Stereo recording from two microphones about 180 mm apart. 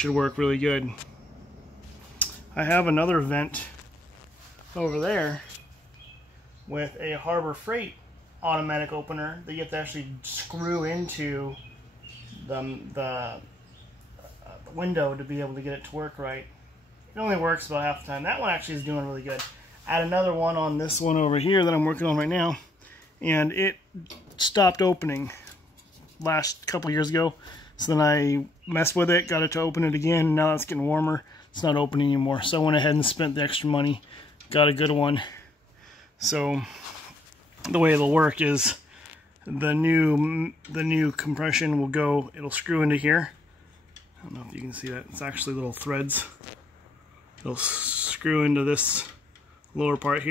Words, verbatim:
should work really good. I have another vent over there with a Harbor Freight automatic opener that you have to actually screw into the, the, uh, the window to be able to get it to work right. It only works about half the time. That one actually is doing really good. I had another one on this one over here that I'm working on right now, and it stopped opening last couple years ago. So then I messed with it, got it to open it again, and now it's getting warmer. It's not opening anymore. So I went ahead and spent the extra money, got a good one. So the way it'll work is the new the new compression will go, it'll screw into here. I don't know if you can see that. It's actually little threads. It'll screw into this lower part here.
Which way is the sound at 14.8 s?
10° right (ahead or behind).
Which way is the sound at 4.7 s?
Centre (ahead or behind).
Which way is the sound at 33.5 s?
30° left (ahead or behind).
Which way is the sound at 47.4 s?
5° right (ahead or behind).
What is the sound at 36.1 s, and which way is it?
Speech, 5° right (ahead or behind).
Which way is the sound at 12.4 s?
15° right (ahead or behind).